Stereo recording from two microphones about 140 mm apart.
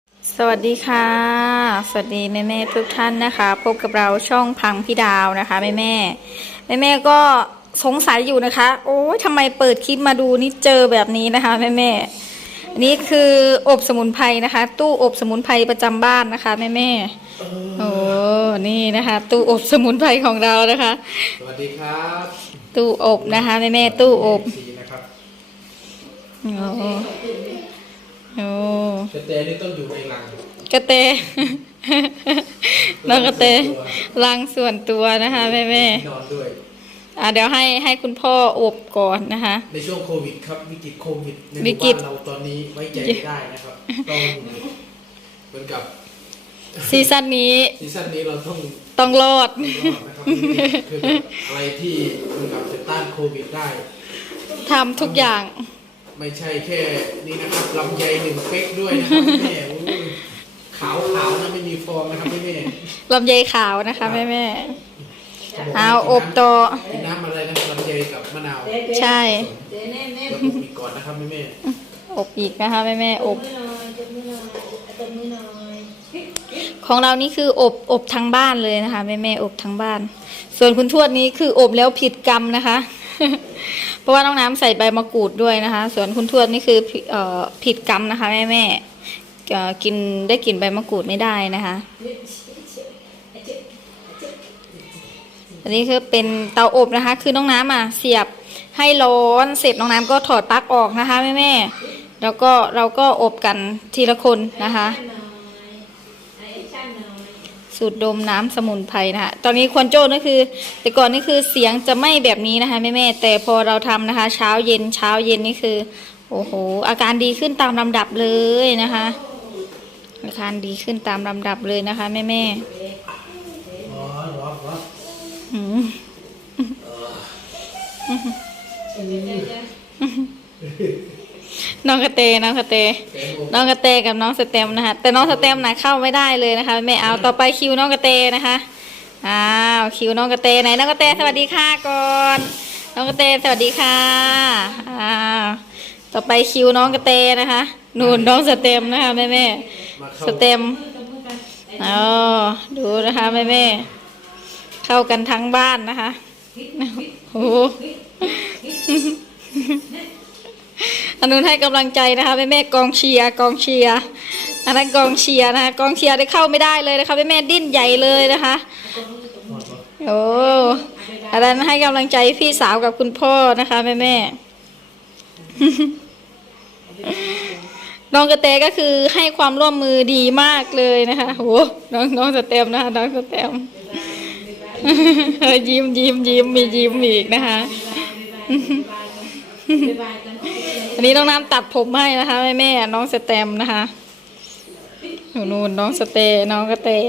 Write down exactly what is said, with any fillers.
สวัสดีค่ะสวัสดีแม่แม่ทุกท่านนะคะพบกับเราช่องพังพี่ดาวนะคะแม่แม่แม่แม่ก็สงสัยอยู่นะคะโอ้ยทำไมเปิดคลิปมาดูนี่เจอแบบนี้นะคะแม่แม่นี่คืออบสมุนไพรนะคะตู้อบสมุนไพรประจำบ้านนะคะแม่แม่โอ้นี่นะคะตู้อบสมุนไพรของเรานะคะสวัสดีครับตู้อบนะคะแม่แม่ตู้อบโอ้โอ้กระเตนี่ต้องอยู่ในรังกระเตน้องกระเตรังส่วนตัวนะคะแม่แม่นอนด้วยอ่าเดี๋ยวให้ให้คุณพ่ออบก่อนนะคะในช่วงโควิดครับวิกฤตโควิดในหมู่บ้านเราตอนนี้ไว้ใจไม่ได้นะครับต้องเหมือนกับซีซั่นนี้ซีซั่นนี้เราต้องต้องรอดนะครับคืออะไรที่เหมือนกับจะต้านโควิดได้ทำทุกอย่างไม่ใช่แค่นี่นะครับลำไยหนึ่งเป๊กด้วยนะครับแม่ขาวขาวนะไม่มีฟองนะครับแม่แม่ลำไยขาวนะคะแม่แม่เอาอบต่อกินน้ำอะไรนะลำไยกับมะนาวใช่แล้วอบอีกก่อนนะครับแม่แม่อบอีกนะคะแม่แม่อบของเรานี่คืออบอบทั้งบ้านเลยนะคะแม่แม่อบทั้งบ้านส่วนคุณทวดนี้คืออบแล้วผิดกรรมนะคะเพราะว่าน้องน้ำใส่ใบมะกรูดด้วยนะคะส่วนคุณทวดนี่คือเอ่อผิดกรรมนะคะแม่แม่กินได้กินใบมะกรูดไม่ได้นะคะอันนี้คือเป็นเตาอบนะคะคือน้องน้ำอ่ะเสียบให้ร้อนเสร็จน้องน้ำก็ถอดปลั๊กออกนะคะแม่แม่แล้วก็เราก็อบกันทีละคนนะคะสูตรดมน้ำสมุนไพรนะคะตอนนี้ควนโจ้นี่คือแต่ก่อนนี่คือเสียงจะไม่แบบนี้นะคะแม่แม่แต่พอเราทำนะคะเช้าเย็นเช้าเย็นนี่คือโอ้โหอาการดีขึ้นตามลำดับเลยนะคะอาการดีขึ้นตามลำดับเลยนะคะแม่แม่น้องกระเตน้องกระเตน้องกระเตกับน้องสเต็มนะคะแต่น้องสเต็มนะเข้าไม่ได้เลยนะคะแม่เอาต่อไปคิวน้องกระเตนะคะอ้าวคิวน้องกระเตไหนน้องกระเตสวัสดีค่ะก่อนน้องกระเตสวัสดีค่ะอ้าวต่อไปคิวน้องกระเตนะคะนู่นน้องสเต็มนะคะแม่แม่สเต็มอ๋อดูนะคะแม่แม่เข้ากันทั้งบ้านนะคะโอ้อันนู้นให้กำลังใจนะคะแม่แม่กองเชียร์กองเชียร์อันนั้นกองเชียร์นะคะกองเชียร์ได้เข้าไม่ได้เลยนะคะแม่แม่ดิ้นใหญ่เลยนะคะโอ้อันนั้นให้กำลังใจพี่สาวกับคุณพ่อนะคะแม่แม่น้องกระเตก็คือให้ความร่วมมือดีมากเลยนะคะโอ้น้องน้องสเต็มนะคะน้องสเต็มยิ้มยิ้มยิ้มมียิ้มอีกนะคะอันนี้น้องน้ำตัดผมให้นะคะแม่แม่น้องสเต็มนะคะหนูนูนน้องสเตน้องกระเต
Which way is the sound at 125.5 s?
10° right (ahead or behind).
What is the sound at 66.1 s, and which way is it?
A woman's voice, 10° right (ahead or behind).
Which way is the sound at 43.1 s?
10° right (ahead or behind).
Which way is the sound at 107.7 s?
10° right (ahead or behind).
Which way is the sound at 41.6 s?
10° right (ahead or behind).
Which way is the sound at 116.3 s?
5° left (ahead or behind).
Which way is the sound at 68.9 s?
15° right (ahead or behind).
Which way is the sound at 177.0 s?
10° right (ahead or behind).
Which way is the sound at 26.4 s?
5° right (ahead or behind).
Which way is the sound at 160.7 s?
10° right (ahead or behind).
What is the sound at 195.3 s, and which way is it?
A woman's voice, 15° right (ahead or behind).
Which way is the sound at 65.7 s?
10° right (ahead or behind).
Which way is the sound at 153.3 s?
15° right (ahead or behind).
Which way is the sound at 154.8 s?
15° right (ahead or behind).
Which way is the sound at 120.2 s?
10° right (ahead or behind).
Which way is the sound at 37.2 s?
5° right (ahead or behind).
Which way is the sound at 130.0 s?
10° right (ahead or behind).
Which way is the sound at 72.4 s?
15° right (ahead or behind).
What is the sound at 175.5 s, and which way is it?
A woman's voice, 10° right (ahead or behind).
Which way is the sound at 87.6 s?
5° right (ahead or behind).